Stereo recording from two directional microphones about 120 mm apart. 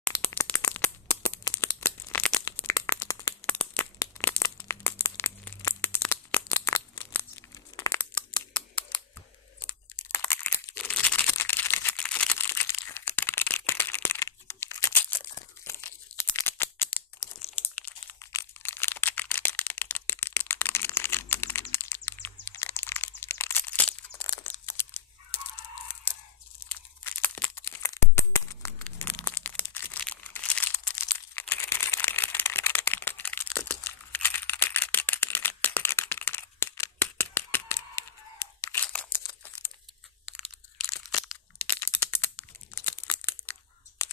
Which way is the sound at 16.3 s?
20° left (ahead or behind).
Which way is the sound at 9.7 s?
15° left (ahead or behind).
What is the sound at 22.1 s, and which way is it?
Crunch, 20° left (ahead or behind).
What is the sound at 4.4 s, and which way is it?
Crumpling, 25° left (ahead or behind).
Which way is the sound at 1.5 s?
20° left (ahead or behind).